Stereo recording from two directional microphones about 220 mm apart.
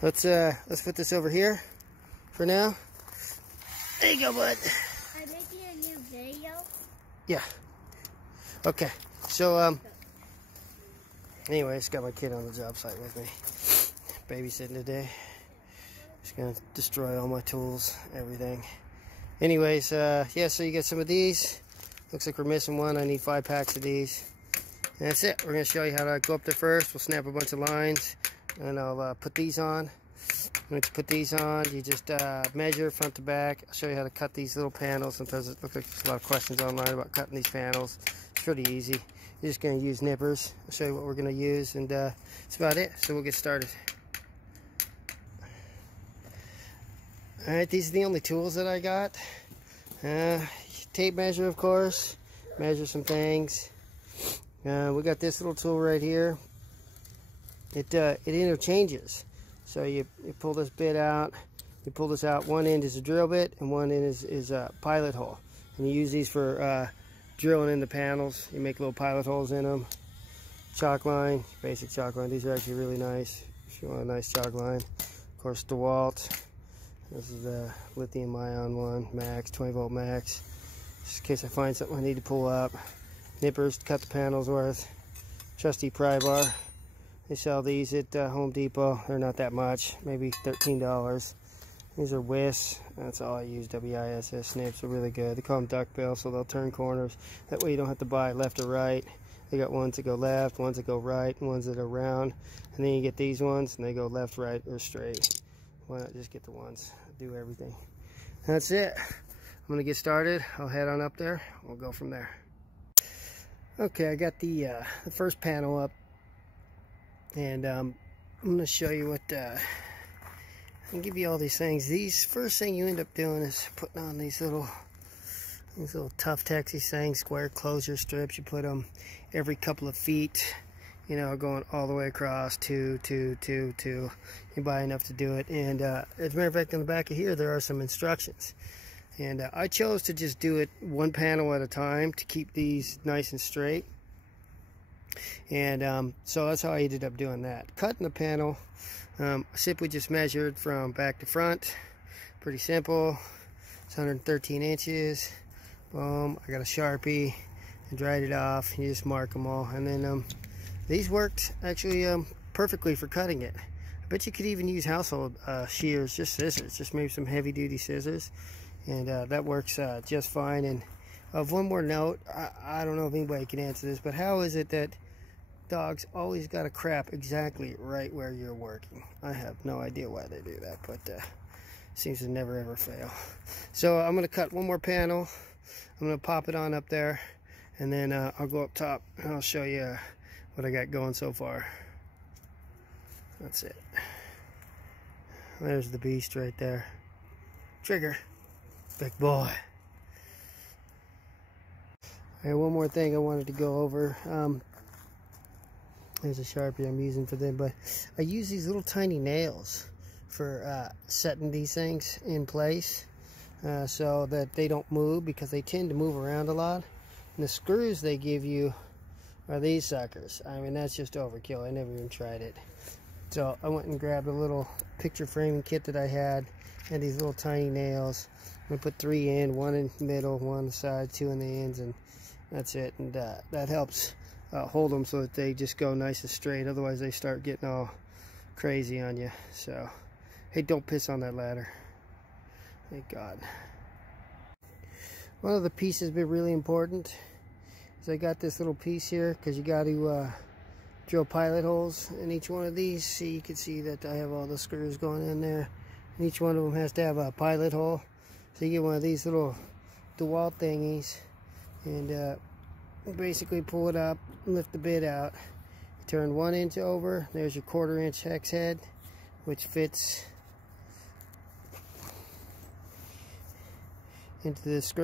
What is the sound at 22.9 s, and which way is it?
Speech, 5° right (ahead or behind).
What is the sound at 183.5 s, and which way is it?
Speech, centre (ahead or behind).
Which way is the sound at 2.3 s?
15° right (ahead or behind).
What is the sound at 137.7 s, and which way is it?
Speech, centre (ahead or behind).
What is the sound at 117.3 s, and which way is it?
Speech, 5° right (ahead or behind).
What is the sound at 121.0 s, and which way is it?
Speech, centre (ahead or behind).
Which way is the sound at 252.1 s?
Centre (ahead or behind).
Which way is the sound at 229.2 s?
5° right (ahead or behind).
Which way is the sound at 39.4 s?
10° right (ahead or behind).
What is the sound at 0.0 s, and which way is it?
Speech, 10° right (ahead or behind).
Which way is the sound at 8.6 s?
5° right (ahead or behind).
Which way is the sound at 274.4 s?
Centre (ahead or behind).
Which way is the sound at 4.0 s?
20° right (ahead or behind).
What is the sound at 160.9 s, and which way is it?
Speech, centre (ahead or behind).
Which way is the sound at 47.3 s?
Centre (ahead or behind).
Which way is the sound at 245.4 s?
Centre (ahead or behind).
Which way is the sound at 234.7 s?
20° right (ahead or behind).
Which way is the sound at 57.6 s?
10° right (ahead or behind).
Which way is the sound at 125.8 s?
Centre (ahead or behind).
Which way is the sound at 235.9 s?
Centre (ahead or behind).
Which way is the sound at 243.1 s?
Centre (ahead or behind).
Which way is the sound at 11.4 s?
5° right (ahead or behind).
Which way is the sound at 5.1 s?
50° left (ahead or behind).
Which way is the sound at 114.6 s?
5° right (ahead or behind).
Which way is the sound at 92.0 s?
10° right (ahead or behind).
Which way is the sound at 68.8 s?
5° right (ahead or behind).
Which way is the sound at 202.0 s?
Centre (ahead or behind).